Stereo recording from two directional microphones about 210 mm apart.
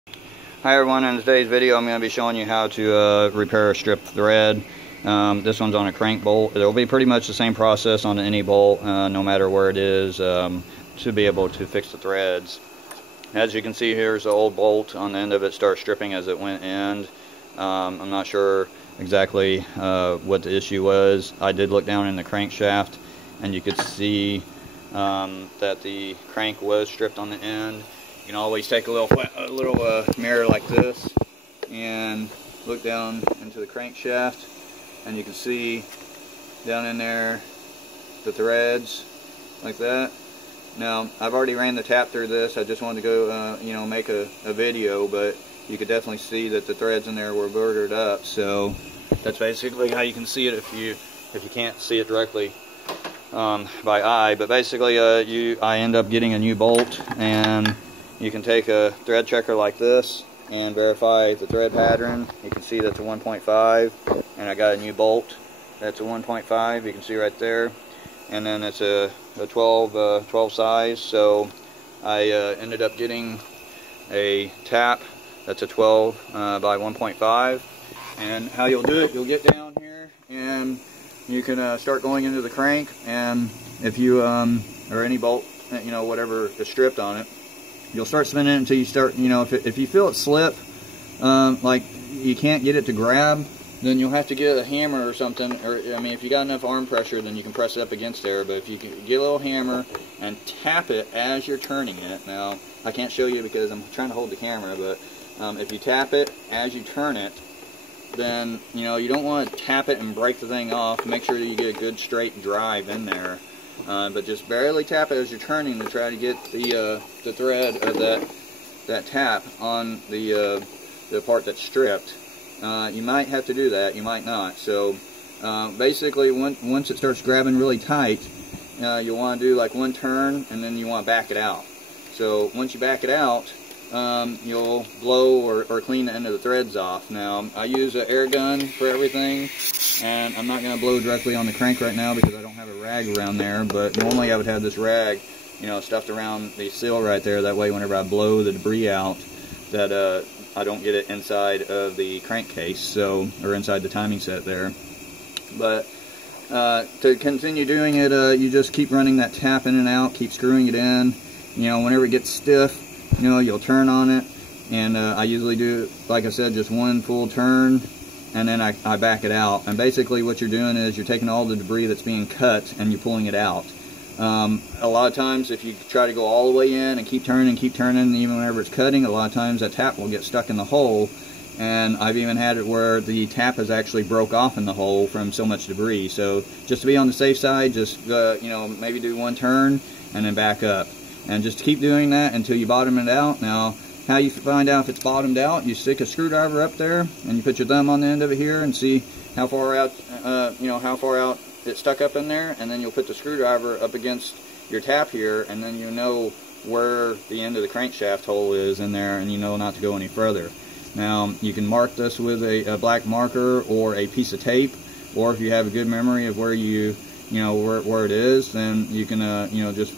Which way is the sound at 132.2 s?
25° left (ahead or behind).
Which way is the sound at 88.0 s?
20° left (ahead or behind).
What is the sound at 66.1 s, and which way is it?
Speech, 5° left (ahead or behind).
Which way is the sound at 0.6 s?
5° right (ahead or behind).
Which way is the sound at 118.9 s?
20° left (ahead or behind).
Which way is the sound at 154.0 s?
15° left (ahead or behind).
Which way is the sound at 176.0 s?
25° left (ahead or behind).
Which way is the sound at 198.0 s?
20° left (ahead or behind).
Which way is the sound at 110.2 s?
25° left (ahead or behind).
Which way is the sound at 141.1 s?
15° left (ahead or behind).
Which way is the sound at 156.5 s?
20° left (ahead or behind).